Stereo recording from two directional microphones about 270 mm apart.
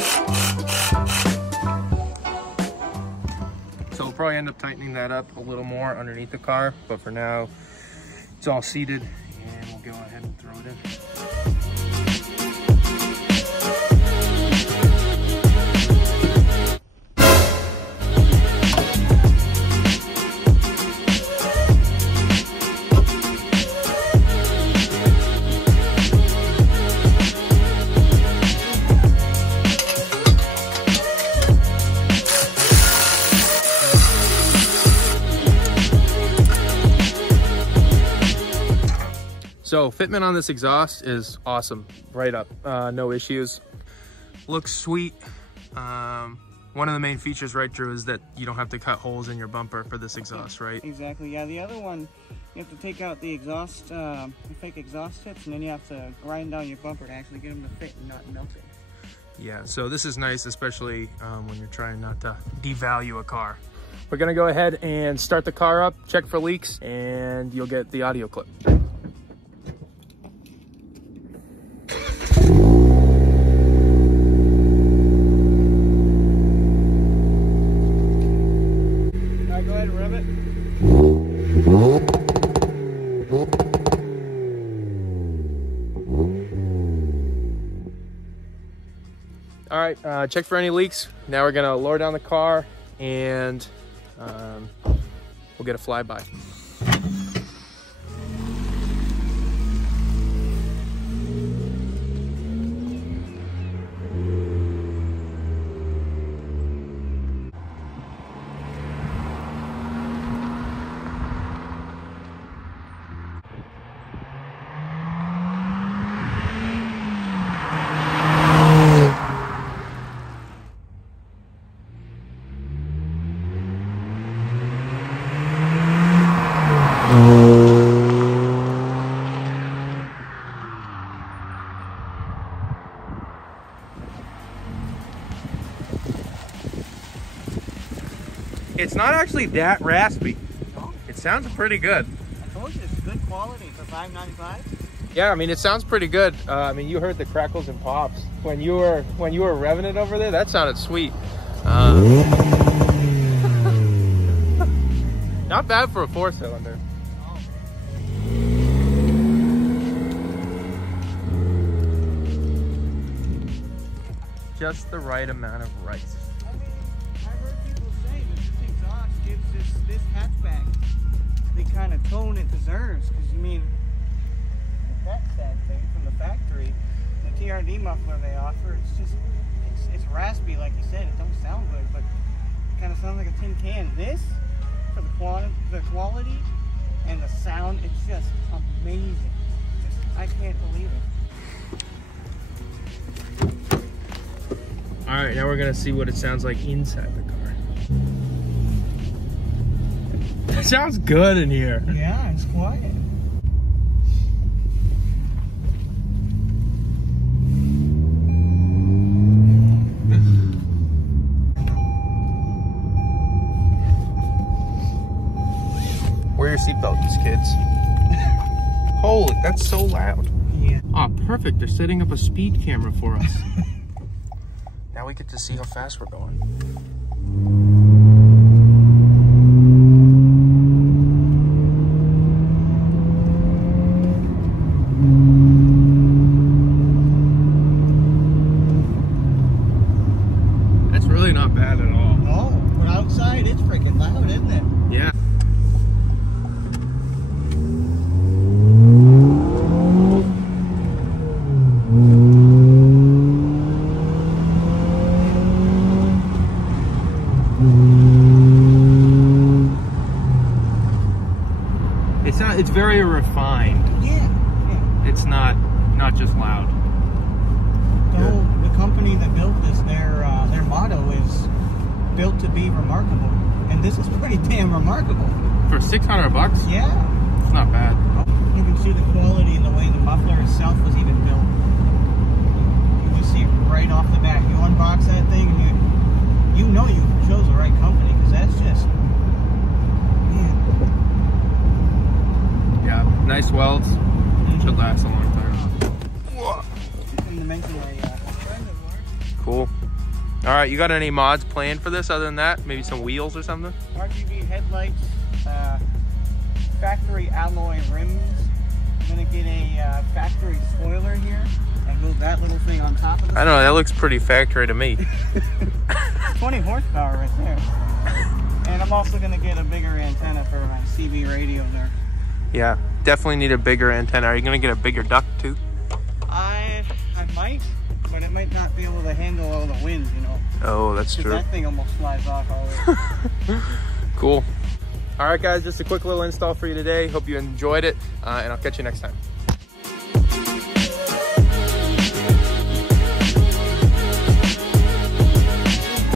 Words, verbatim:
So we'll probably end up tightening that up a little more underneath the car, but for now, it's all seated and we'll go ahead and throw it in. So fitment on this exhaust is awesome, right up, uh, no issues. Looks sweet. Um, one of the main features, right, Drew, is that you don't have to cut holes in your bumper for this exhaust, right? Exactly, yeah. The other one, you have to take out the exhaust, uh, the fake exhaust tips, and then you have to grind down your bumper to actually get them to fit and not melt it. Yeah, so this is nice, especially um, when you're trying not to devalue a car. We're gonna go ahead and start the car up, check for leaks, and you'll get the audio clip. All right, uh, check for any leaks. Now we're gonna lower down the car and um, we'll get a flyby. It's not actually that raspy. No? It sounds pretty good. I told you it's good quality for five ninety-five. Yeah, I mean, it sounds pretty good. Uh, I mean, you heard the crackles and pops when you were when you were revving it over there. That sounded sweet. Uh, not bad for a four cylinder. Just the right amount of rice. This hatchback the kind of tone it deserves, because you mean that sad thing from the factory, the T R D muffler they offer, it's just it's, it's raspy, like you said. It don't sound good, but it kind of sounds like a tin can. This, for the quality, the quality and the sound, it's just amazing. Just, I can't believe it. All right, now we're gonna see what it sounds like inside the car. It sounds good in here. Yeah, it's quiet. Wear your seatbelts, kids. Holy, that's so loud. Yeah. Oh, perfect. They're setting up a speed camera for us. Now we get to see how fast we're going. That's really not bad at all. Oh, but outside it's freaking loud, isn't it? Yeah. It's not, it's very refined. Yeah, yeah. It's not not just loud. Though the company that built this, their uh, their motto is built to be remarkable, and this is pretty damn remarkable. For six hundred bucks? Yeah. It's not bad. You can see the quality and the way the muffler itself was even built. You can see it right off the bat. You unbox that thing, and you you know you chose the right company, because that's just. Yeah, nice welds. Mm-hmm. Should last a long time. Cool. All right, you got any mods planned for this other than that? Maybe some wheels or something? R G B headlights, uh, factory alloy rims. I'm gonna get a uh, factory spoiler here and move that little thing on top of it. I don't know, that looks pretty factory to me. twenty horsepower right there. And I'm also gonna get a bigger antenna for my C B radio there. Yeah, definitely need a bigger antenna. Are you gonna get a bigger duct too? I I might, but it might not be able to handle all the wind, you know. Oh, that's true. That thing almost flies off already. Cool. All right, guys, just a quick little install for you today. Hope you enjoyed it, uh, and I'll catch you next time.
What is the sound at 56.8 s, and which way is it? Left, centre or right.
Speech, left.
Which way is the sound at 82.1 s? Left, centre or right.
Centre.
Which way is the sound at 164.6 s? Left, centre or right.
Centre.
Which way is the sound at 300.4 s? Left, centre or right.
Centre.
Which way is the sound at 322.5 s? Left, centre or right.
Centre.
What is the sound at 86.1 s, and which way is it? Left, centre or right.
Vehicle, right.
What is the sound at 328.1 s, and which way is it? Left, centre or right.
Speech, right.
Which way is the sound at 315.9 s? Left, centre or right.
Centre.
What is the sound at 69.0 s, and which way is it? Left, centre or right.
Music, right.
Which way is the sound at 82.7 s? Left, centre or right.
Right.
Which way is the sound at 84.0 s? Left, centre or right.
Right.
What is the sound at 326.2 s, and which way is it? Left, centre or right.
Music, right.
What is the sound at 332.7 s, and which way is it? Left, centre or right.
Speech, centre.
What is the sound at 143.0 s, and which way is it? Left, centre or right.
Vehicle, centre.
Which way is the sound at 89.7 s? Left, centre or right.
Centre.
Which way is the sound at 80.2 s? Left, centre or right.
Right.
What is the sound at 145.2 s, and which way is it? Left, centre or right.
Speech, centre.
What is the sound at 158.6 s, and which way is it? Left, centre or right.
Vehicle, centre.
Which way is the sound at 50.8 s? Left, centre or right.
Left.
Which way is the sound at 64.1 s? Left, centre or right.
Centre.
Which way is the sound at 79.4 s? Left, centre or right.
Centre.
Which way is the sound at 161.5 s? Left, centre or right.
Centre.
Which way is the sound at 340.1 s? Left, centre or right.
Centre.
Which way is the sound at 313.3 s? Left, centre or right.
Centre.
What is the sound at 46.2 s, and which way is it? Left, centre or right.
Speech, centre.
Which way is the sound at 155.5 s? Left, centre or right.
Centre.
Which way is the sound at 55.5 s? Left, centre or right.
Left.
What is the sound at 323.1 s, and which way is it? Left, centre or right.
Speech, centre.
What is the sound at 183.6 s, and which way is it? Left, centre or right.
Speech, centre.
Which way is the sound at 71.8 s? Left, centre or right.
Right.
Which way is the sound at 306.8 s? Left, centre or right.
Centre.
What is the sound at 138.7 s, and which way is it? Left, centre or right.
Speech, centre.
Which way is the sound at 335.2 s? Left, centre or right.
Centre.